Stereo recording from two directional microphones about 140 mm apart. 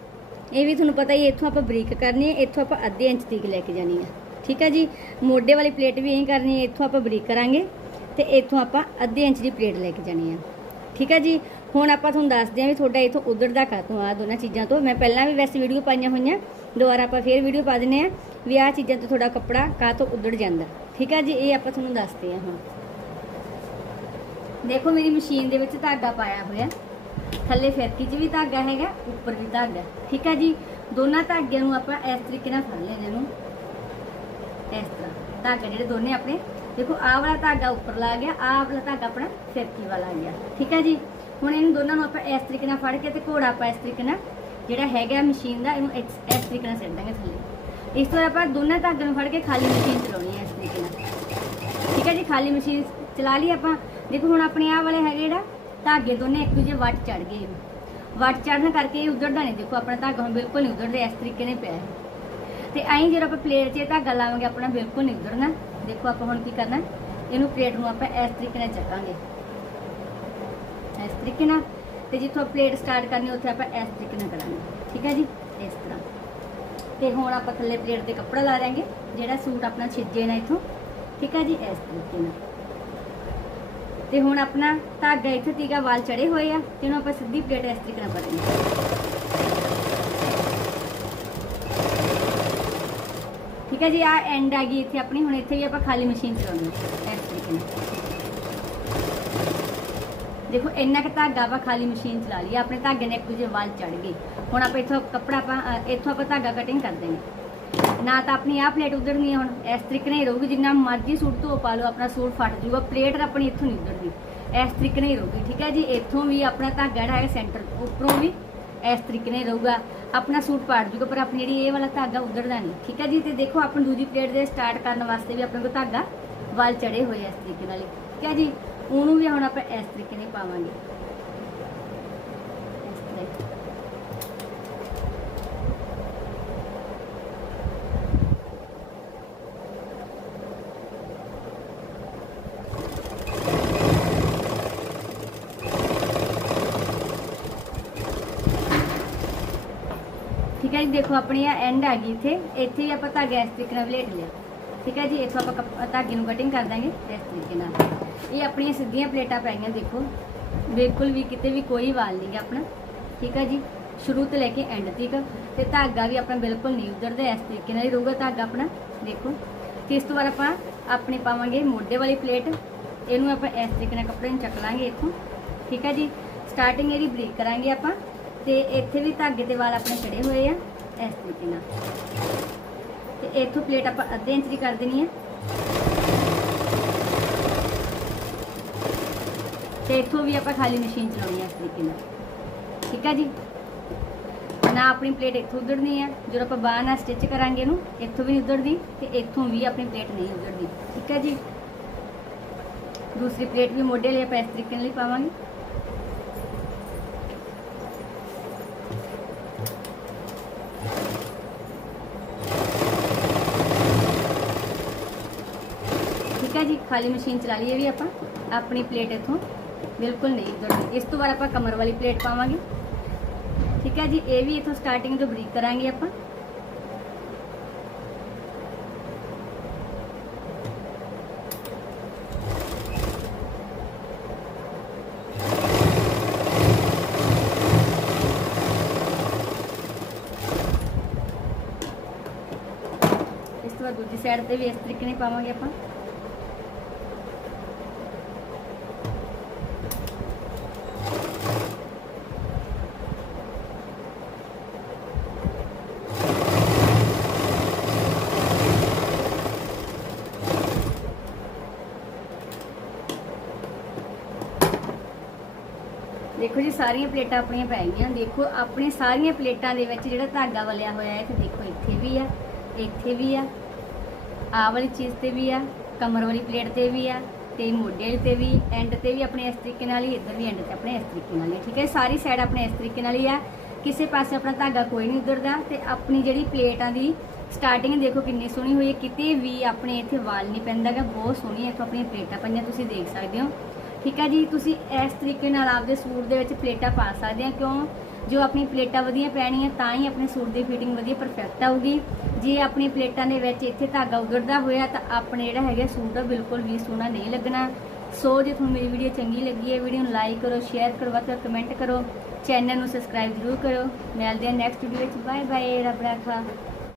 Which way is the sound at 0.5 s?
65° right (ahead or behind).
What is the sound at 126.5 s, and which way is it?
A woman's voice, 15° left (ahead or behind).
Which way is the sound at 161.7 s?
10° left (ahead or behind).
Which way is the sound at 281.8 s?
15° left (ahead or behind).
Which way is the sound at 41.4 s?
20° left (ahead or behind).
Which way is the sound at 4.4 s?
70° right (ahead or behind).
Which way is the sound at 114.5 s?
10° left (ahead or behind).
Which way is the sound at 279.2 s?
15° left (ahead or behind).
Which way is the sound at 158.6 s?
20° left (ahead or behind).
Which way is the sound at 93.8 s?
15° left (ahead or behind).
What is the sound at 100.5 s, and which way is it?
Speech, 15° left (ahead or behind).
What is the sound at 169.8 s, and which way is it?
A woman's voice, 15° left (ahead or behind).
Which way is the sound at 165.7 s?
15° left (ahead or behind).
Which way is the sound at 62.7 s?
5° left (ahead or behind).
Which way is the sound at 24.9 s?
35° left (ahead or behind).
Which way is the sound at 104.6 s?
10° left (ahead or behind).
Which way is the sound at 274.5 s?
15° left (ahead or behind).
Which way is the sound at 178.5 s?
20° left (ahead or behind).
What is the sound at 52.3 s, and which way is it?
A woman's voice, 10° left (ahead or behind).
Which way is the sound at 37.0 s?
15° left (ahead or behind).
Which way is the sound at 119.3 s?
5° left (ahead or behind).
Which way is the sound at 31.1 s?
15° left (ahead or behind).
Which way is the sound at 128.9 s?
20° left (ahead or behind).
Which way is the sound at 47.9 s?
10° left (ahead or behind).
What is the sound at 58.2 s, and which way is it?
A woman's voice, 10° left (ahead or behind).